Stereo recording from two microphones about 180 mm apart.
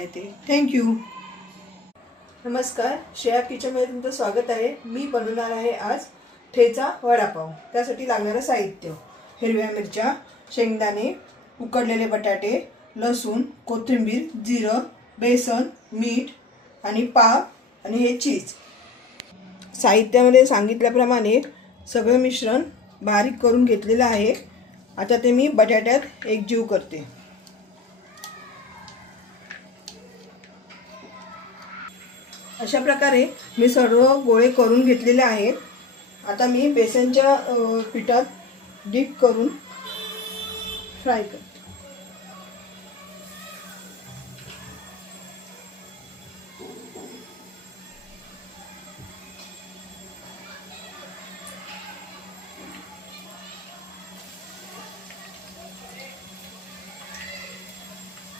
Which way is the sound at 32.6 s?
65° left (ahead or behind).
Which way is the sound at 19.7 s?
45° left (ahead or behind).